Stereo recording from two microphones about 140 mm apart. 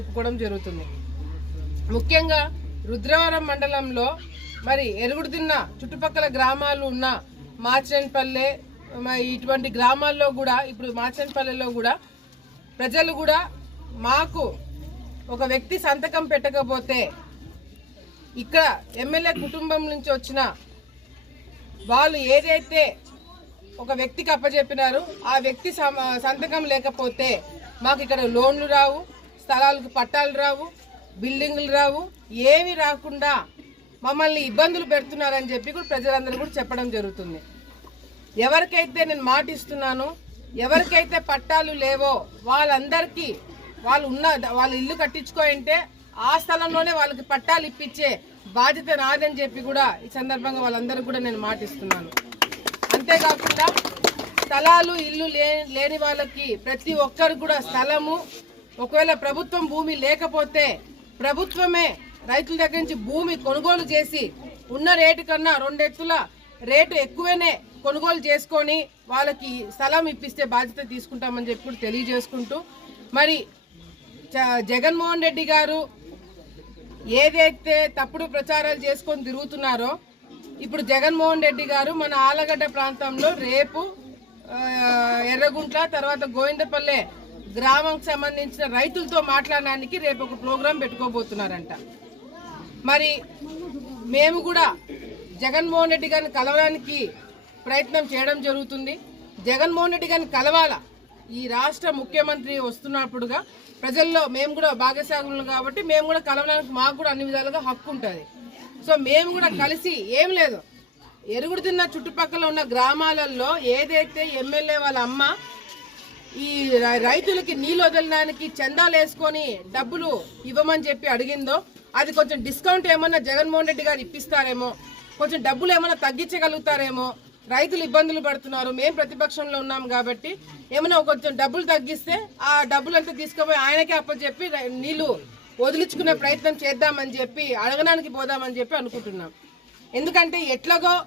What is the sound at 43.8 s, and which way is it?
A man's voice, 25° right (ahead or behind).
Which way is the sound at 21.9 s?
25° right (ahead or behind).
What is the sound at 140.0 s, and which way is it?
Speech, 30° right (ahead or behind).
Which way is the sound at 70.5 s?
25° right (ahead or behind).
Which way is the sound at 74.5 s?
30° right (ahead or behind).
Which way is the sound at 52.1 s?
20° left (ahead or behind).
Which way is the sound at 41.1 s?
25° right (ahead or behind).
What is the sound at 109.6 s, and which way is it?
Speech, 25° right (ahead or behind).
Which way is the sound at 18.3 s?
30° right (ahead or behind).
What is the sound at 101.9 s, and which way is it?
Speech, 30° right (ahead or behind).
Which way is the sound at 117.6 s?
25° right (ahead or behind).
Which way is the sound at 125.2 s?
25° right (ahead or behind).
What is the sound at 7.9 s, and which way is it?
Speech, 25° right (ahead or behind).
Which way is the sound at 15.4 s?
25° right (ahead or behind).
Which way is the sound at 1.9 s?
25° right (ahead or behind).